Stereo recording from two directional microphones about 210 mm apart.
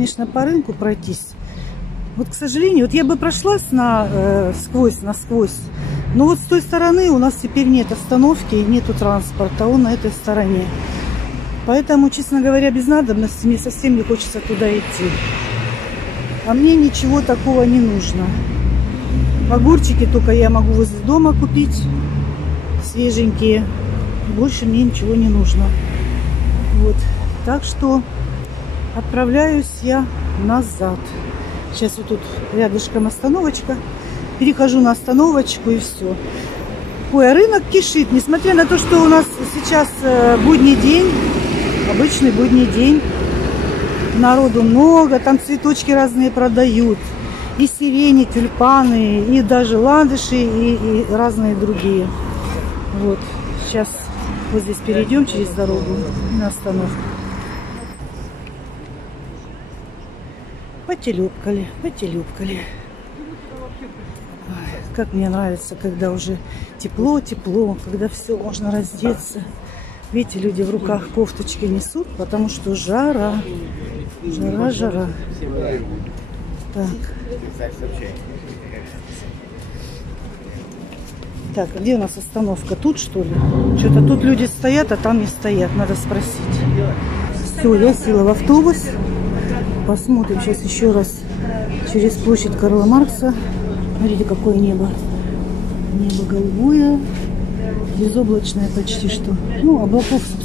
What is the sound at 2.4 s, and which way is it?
Speech, 10° left (ahead or behind).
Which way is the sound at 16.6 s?
15° left (ahead or behind).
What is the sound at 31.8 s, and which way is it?
Speech, 20° left (ahead or behind).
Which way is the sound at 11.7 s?
15° left (ahead or behind).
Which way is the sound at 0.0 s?
15° left (ahead or behind).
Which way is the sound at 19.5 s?
15° left (ahead or behind).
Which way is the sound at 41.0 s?
Centre (ahead or behind).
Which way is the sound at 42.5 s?
10° left (ahead or behind).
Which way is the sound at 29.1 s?
10° left (ahead or behind).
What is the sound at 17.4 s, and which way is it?
Speech, centre (ahead or behind).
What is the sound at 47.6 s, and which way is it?
Speech, 15° left (ahead or behind).